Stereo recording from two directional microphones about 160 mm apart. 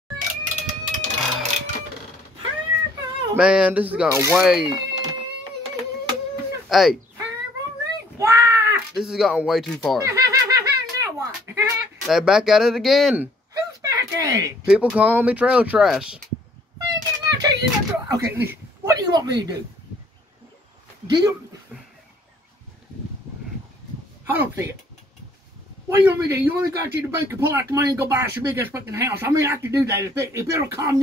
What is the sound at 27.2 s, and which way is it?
Speech, 15° right (ahead or behind).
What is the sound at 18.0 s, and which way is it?
Speech, 20° right (ahead or behind).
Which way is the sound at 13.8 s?
20° right (ahead or behind).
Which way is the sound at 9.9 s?
20° right (ahead or behind).